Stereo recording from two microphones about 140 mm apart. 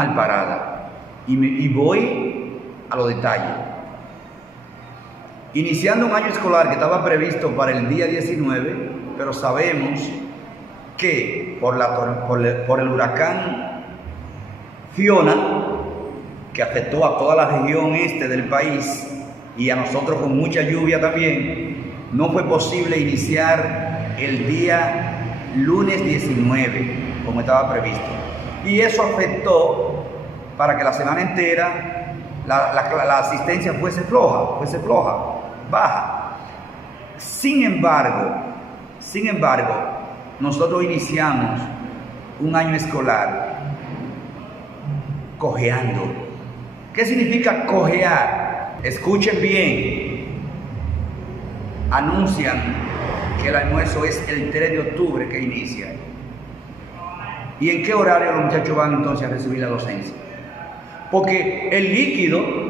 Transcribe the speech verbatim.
parada y, me, y voy a los detalles. Iniciando un año escolar que estaba previsto para el día diecinueve, pero sabemos que por, la, por, el, por el huracán Fiona, que afectó a toda la región este del país y a nosotros con mucha lluvia también, no fue posible iniciar el día lunes diecinueve como estaba previsto. Y eso afectó para que la semana entera la, la, la asistencia fuese floja, fuese floja, baja. Sin embargo, sin embargo, nosotros iniciamos un año escolar cojeando. ¿Qué significa cojear? Escuchen bien. Anuncian que el almuerzo es el tres de octubre que inicia. ¿Y en qué horario los muchachos van entonces a recibir la docencia? Porque el líquido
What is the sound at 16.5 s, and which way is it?
A man's voice, 15° left (ahead or behind).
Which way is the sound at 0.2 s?
15° left (ahead or behind).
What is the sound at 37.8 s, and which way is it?
A man's voice, 15° left (ahead or behind).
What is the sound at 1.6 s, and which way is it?
A man's voice, 15° left (ahead or behind).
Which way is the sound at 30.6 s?
15° left (ahead or behind).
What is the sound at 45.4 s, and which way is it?
A man's voice, 15° left (ahead or behind).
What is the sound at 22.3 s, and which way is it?
A man's voice, 20° left (ahead or behind).